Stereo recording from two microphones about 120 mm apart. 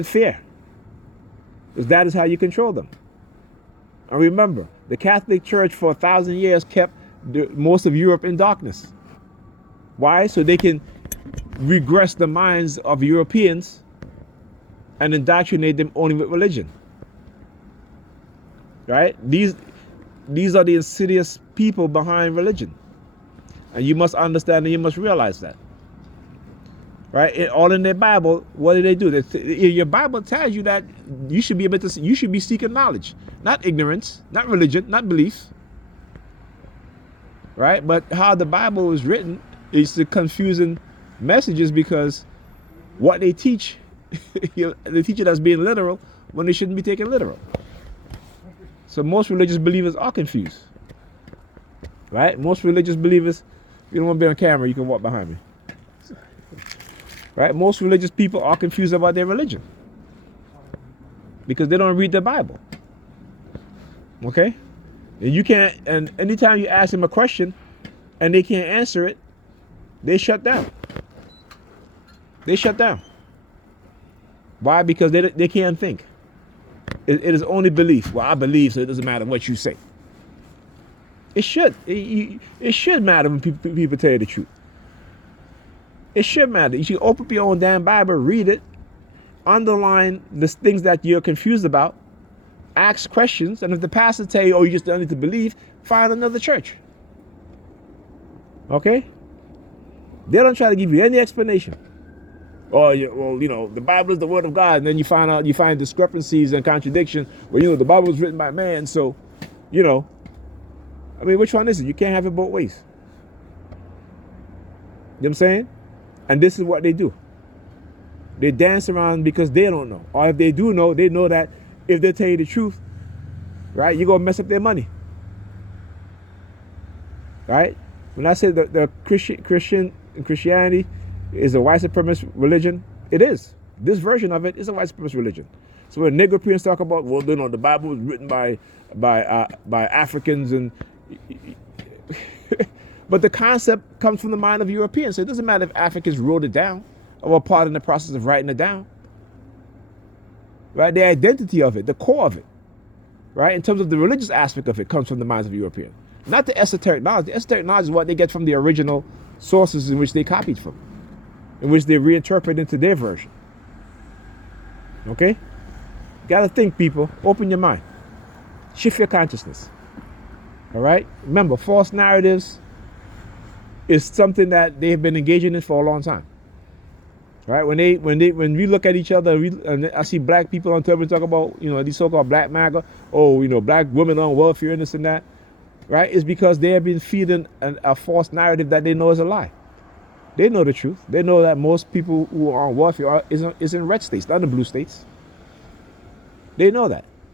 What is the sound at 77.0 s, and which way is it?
Speech, 55° right (ahead or behind).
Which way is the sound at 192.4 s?
70° right (ahead or behind).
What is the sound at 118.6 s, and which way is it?
Speech, 65° right (ahead or behind).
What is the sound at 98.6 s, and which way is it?
Speech, 55° right (ahead or behind).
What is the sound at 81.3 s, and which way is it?
Speech, 55° right (ahead or behind).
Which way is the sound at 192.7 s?
45° right (ahead or behind).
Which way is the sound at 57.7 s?
45° right (ahead or behind).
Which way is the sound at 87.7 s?
55° right (ahead or behind).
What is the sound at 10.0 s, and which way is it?
Speech, 60° right (ahead or behind).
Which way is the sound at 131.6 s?
60° right (ahead or behind).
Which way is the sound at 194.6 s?
50° right (ahead or behind).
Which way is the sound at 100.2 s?
60° right (ahead or behind).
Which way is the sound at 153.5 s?
50° right (ahead or behind).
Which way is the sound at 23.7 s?
55° right (ahead or behind).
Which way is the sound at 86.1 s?
60° right (ahead or behind).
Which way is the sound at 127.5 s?
60° right (ahead or behind).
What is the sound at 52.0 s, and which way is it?
Speech, 50° right (ahead or behind).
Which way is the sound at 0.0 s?
60° right (ahead or behind).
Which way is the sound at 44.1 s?
45° right (ahead or behind).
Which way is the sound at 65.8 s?
50° right (ahead or behind).